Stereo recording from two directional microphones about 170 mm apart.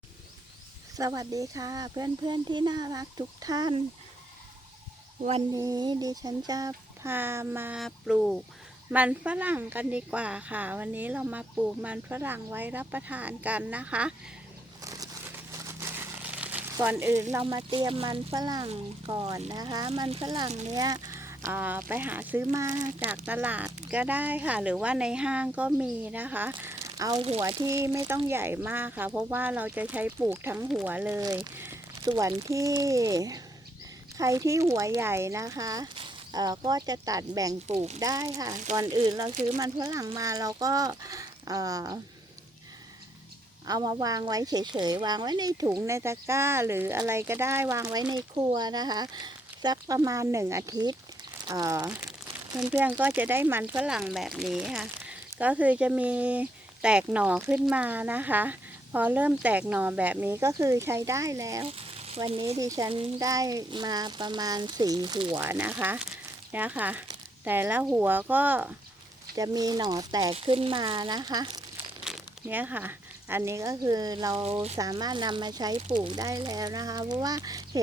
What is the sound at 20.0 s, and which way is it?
Speech, 35° right (ahead or behind).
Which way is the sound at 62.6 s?
20° right (ahead or behind).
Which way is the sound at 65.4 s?
10° right (ahead or behind).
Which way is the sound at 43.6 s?
25° right (ahead or behind).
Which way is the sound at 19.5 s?
20° right (ahead or behind).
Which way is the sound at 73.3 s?
15° right (ahead or behind).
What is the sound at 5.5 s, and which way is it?
Speech, 20° right (ahead or behind).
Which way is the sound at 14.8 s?
20° right (ahead or behind).